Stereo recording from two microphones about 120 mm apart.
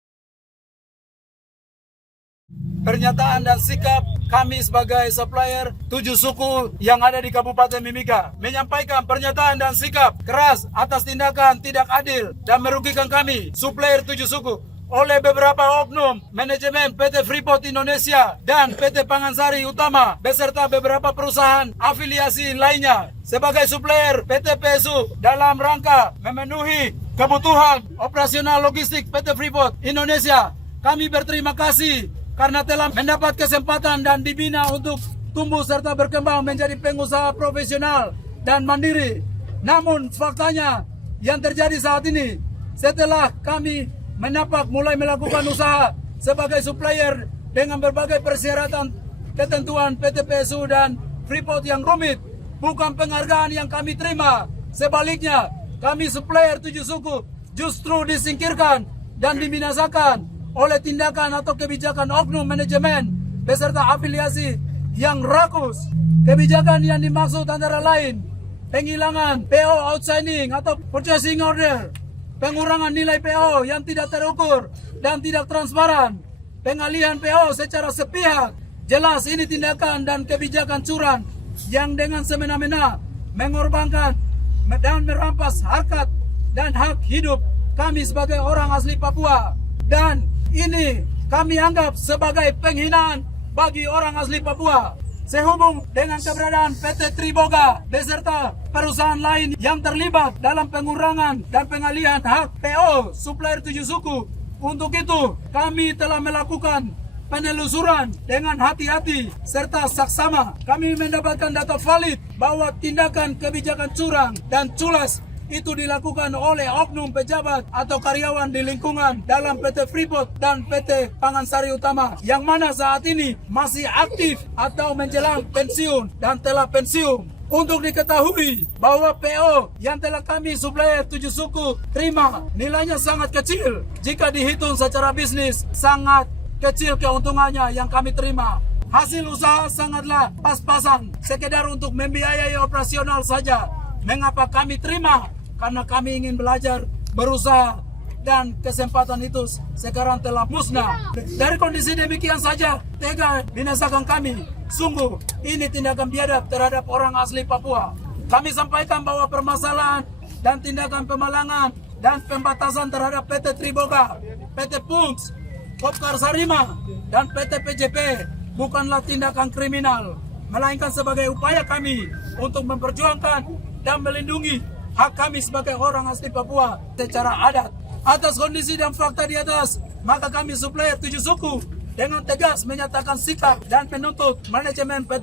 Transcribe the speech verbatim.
Pernyataan dan sikap kami sebagai supplier tujuh suku yang ada di Kabupaten Mimika menyampaikan pernyataan dan sikap keras atas tindakan tidak adil dan merugikan kami, supplier tujuh suku, oleh beberapa oknum manajemen P T Freeport Indonesia dan P T Pangansari Utama beserta beberapa perusahaan afiliasi lainnya sebagai supplier P T P S U dalam rangka memenuhi kebutuhan operasional logistik P T Freeport Indonesia. Kami berterima kasih karena telah mendapat kesempatan dan dibina untuk tumbuh serta berkembang menjadi pengusaha profesional dan mandiri. Namun faktanya yang terjadi saat ini, setelah kami menapak mulai melakukan usaha sebagai supplier dengan berbagai persyaratan ketentuan P T P S U dan Freeport yang rumit, bukan penghargaan yang kami terima. Sebaliknya, kami supplier tujuh suku justru disingkirkan dan dibinasakan oleh tindakan atau kebijakan oknum manajemen beserta afiliasi yang rakus. Kebijakan yang dimaksud antara lain penghilangan P O outstanding atau purchasing order, pengurangan nilai P O yang tidak terukur dan tidak transparan, pengalihan P O secara sepihak. Jelas ini tindakan dan kebijakan curang yang dengan semena-mena mengorbankan dan merampas harkat dan hak hidup kami sebagai orang asli Papua. Dan ini kami anggap sebagai penghinaan bagi orang asli Papua. Sehubung dengan keberadaan P T Triboga beserta perusahaan lain yang terlibat dalam pengurangan dan pengalihan hak P O supplier tujuh suku. Untuk itu kami telah melakukan penelusuran dengan hati-hati serta saksama. Kami mendapatkan data valid bahwa tindakan kebijakan curang dan culas itu dilakukan oleh oknum pejabat atau karyawan di lingkungan dalam P T Freeport dan P T Pangansari Utama yang mana saat ini masih aktif atau menjelang pensiun dan telah pensiun. Untuk diketahui bahwa P O yang telah kami supplier tujuh suku terima nilainya sangat kecil. Jika dihitung secara bisnis, sangat kecil keuntungannya yang kami terima. Hasil usaha sangatlah pas-pasan, sekedar untuk membiayai operasional saja. Mengapa kami terima? Karena kami ingin belajar, berusaha, dan kesempatan itu sekarang telah musnah. Dari kondisi demikian saja, tega binasakan kami. Sungguh, ini tindakan biadab terhadap orang asli Papua. Kami sampaikan bahwa permasalahan dan tindakan pemalangan dan pembatasan terhadap P T Triboga, P T Punks, Kopkar Sarima, dan P T P J P bukanlah tindakan kriminal, melainkan sebagai upaya kami untuk memperjuangkan dan melindungi hak kami sebagai orang asli Papua secara adat. Atas kondisi dan fakta di atas, maka kami supplier tujuh suku dengan tegas menyatakan sikap dan menuntut manajemen P T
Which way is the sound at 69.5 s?
20° left (ahead or behind).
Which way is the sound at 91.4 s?
20° left (ahead or behind).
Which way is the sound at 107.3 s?
20° left (ahead or behind).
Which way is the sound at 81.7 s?
20° left (ahead or behind).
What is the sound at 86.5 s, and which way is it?
A man's voice, 20° left (ahead or behind).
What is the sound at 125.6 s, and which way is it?
Speech, 25° left (ahead or behind).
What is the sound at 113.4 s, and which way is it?
Speech, 20° left (ahead or behind).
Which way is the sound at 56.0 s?
20° left (ahead or behind).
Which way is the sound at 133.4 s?
20° left (ahead or behind).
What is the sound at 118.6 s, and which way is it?
Speech, 25° left (ahead or behind).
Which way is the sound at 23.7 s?
5° left (ahead or behind).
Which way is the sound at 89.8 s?
Centre (ahead or behind).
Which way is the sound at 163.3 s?
25° left (ahead or behind).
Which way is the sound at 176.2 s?
20° left (ahead or behind).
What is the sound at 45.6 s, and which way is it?
A man's voice, 15° left (ahead or behind).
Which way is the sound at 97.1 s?
25° left (ahead or behind).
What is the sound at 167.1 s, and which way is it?
A man's voice, 20° left (ahead or behind).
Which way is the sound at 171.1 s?
20° left (ahead or behind).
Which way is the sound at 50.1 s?
15° left (ahead or behind).